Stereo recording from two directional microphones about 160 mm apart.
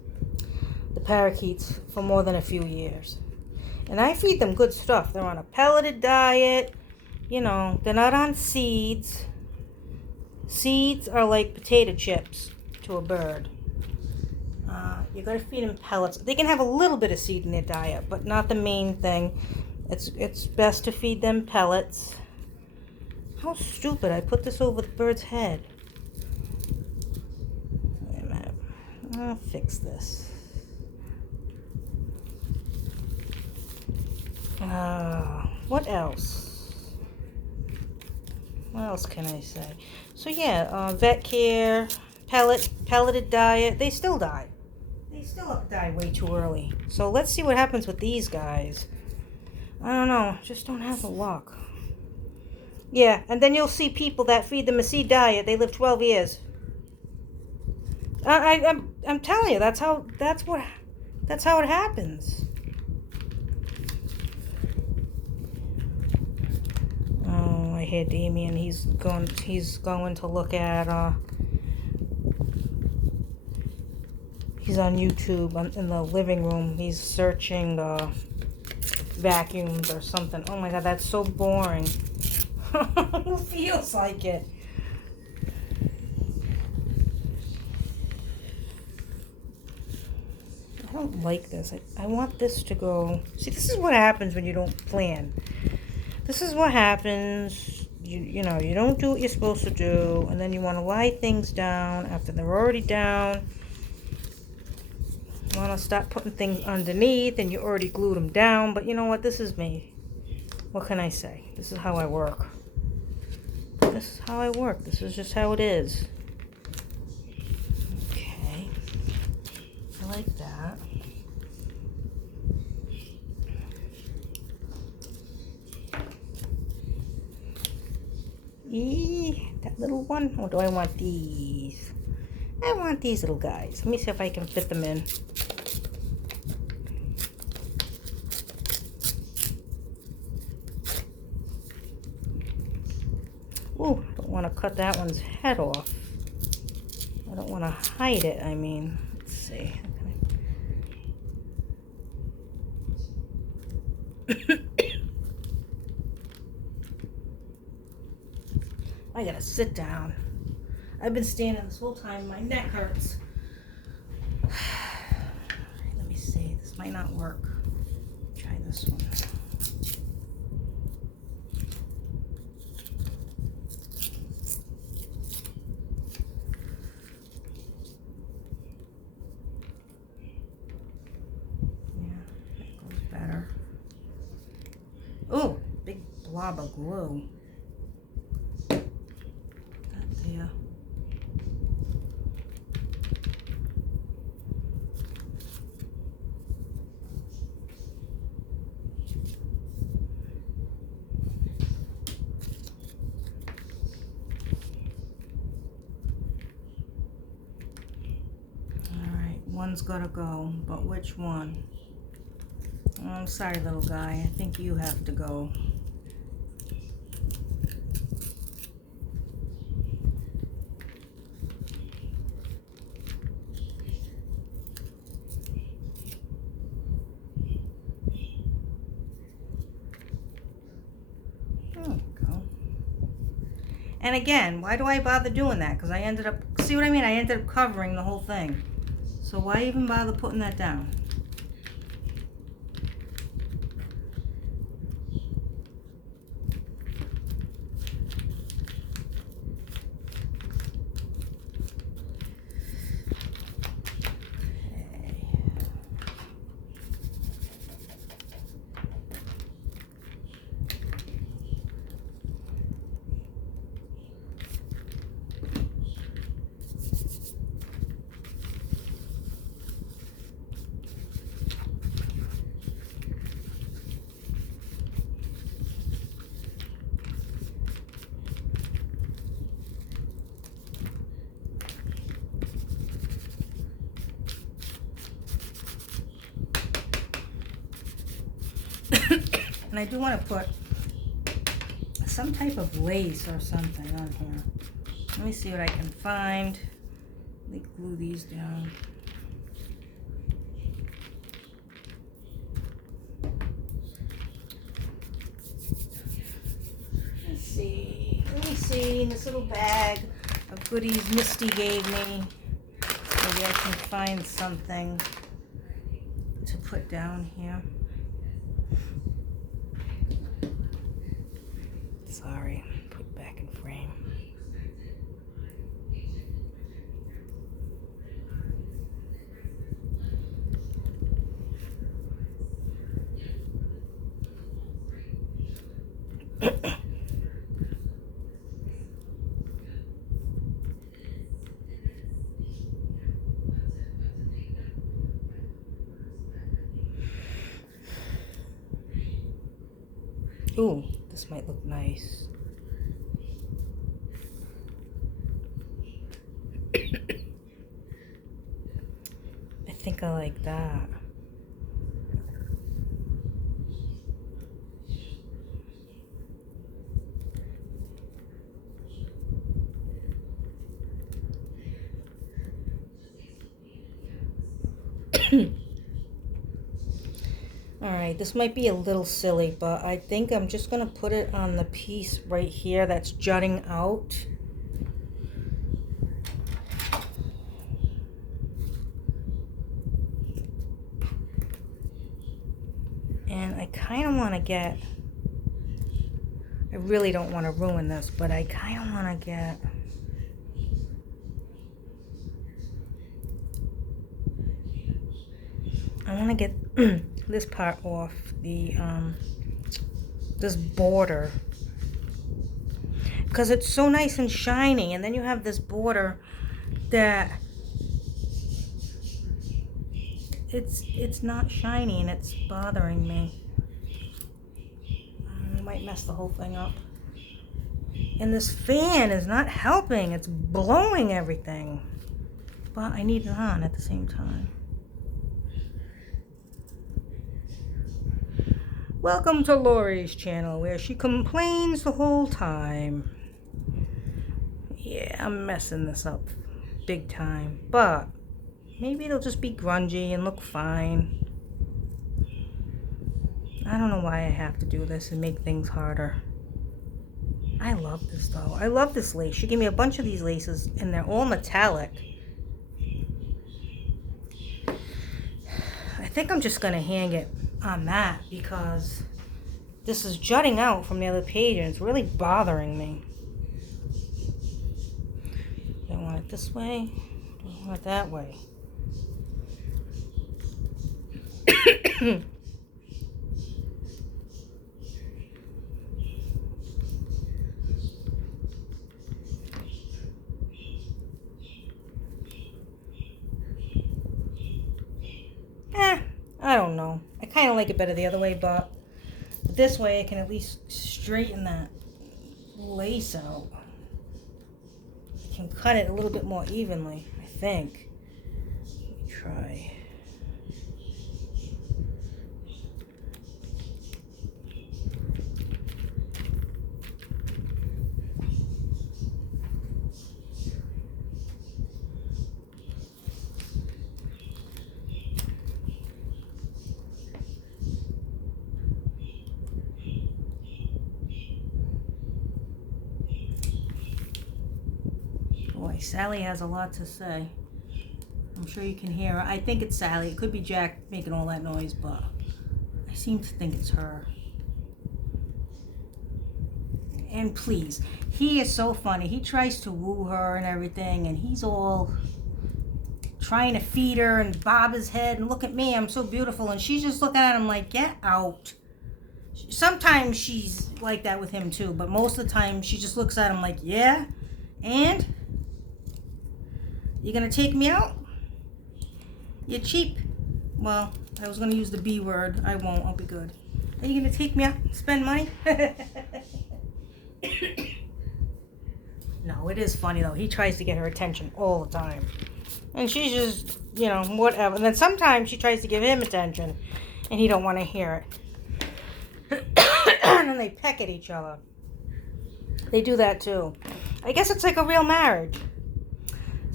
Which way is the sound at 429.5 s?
Centre (ahead or behind).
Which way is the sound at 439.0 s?
10° right (ahead or behind).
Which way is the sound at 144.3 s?
10° left (ahead or behind).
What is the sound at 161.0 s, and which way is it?
Speech, 15° left (ahead or behind).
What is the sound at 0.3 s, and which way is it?
A woman's voice, 20° left (ahead or behind).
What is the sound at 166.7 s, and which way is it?
Speech, 5° right (ahead or behind).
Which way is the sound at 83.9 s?
50° right (ahead or behind).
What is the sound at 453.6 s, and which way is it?
Speech, 5° left (ahead or behind).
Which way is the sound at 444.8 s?
10° left (ahead or behind).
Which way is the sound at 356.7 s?
10° left (ahead or behind).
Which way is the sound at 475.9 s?
Centre (ahead or behind).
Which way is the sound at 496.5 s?
5° right (ahead or behind).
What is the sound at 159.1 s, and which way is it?
A woman's voice, 5° right (ahead or behind).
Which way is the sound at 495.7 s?
10° left (ahead or behind).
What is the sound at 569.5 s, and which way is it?
A woman's voice, 25° right (ahead or behind).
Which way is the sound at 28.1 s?
15° left (ahead or behind).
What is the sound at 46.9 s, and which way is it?
A woman's voice, 5° left (ahead or behind).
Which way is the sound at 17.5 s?
15° left (ahead or behind).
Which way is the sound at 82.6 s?
15° left (ahead or behind).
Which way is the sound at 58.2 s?
10° left (ahead or behind).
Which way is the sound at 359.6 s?
15° right (ahead or behind).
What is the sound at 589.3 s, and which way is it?
Cough, 5° right (ahead or behind).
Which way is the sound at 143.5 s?
10° left (ahead or behind).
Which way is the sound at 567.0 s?
30° right (ahead or behind).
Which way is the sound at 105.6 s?
5° right (ahead or behind).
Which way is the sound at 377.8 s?
35° right (ahead or behind).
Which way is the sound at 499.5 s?
90° right.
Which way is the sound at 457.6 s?
10° left (ahead or behind).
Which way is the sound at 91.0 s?
20° right (ahead or behind).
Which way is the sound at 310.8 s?
40° right (ahead or behind).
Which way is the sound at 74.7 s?
20° left (ahead or behind).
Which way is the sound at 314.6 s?
20° left (ahead or behind).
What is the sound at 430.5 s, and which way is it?
Speech, 20° left (ahead or behind).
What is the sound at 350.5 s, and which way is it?
Speech, 10° right (ahead or behind).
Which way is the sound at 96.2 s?
5° left (ahead or behind).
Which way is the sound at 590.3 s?
20° left (ahead or behind).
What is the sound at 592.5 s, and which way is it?
Speech, 20° left (ahead or behind).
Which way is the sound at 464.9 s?
5° right (ahead or behind).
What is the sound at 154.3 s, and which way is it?
Cough, 5° left (ahead or behind).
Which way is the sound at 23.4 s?
10° left (ahead or behind).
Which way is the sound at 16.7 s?
35° left (ahead or behind).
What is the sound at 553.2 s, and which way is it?
A woman's voice, 20° right (ahead or behind).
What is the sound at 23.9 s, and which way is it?
Speech, 15° left (ahead or behind).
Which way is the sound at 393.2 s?
5° left (ahead or behind).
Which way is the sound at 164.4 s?
Centre (ahead or behind).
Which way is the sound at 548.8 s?
15° right (ahead or behind).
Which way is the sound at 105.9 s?
5° left (ahead or behind).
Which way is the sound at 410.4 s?
5° left (ahead or behind).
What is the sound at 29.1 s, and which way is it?
Speech, 15° left (ahead or behind).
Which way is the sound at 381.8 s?
15° right (ahead or behind).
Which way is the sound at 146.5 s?
40° right (ahead or behind).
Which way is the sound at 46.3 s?
5° right (ahead or behind).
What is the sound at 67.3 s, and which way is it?
A woman's voice, 15° left (ahead or behind).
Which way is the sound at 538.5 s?
25° right (ahead or behind).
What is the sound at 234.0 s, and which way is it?
Speech, 5° right (ahead or behind).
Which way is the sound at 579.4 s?
Centre (ahead or behind).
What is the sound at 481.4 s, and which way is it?
Cough, 5° left (ahead or behind).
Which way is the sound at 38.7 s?
Centre (ahead or behind).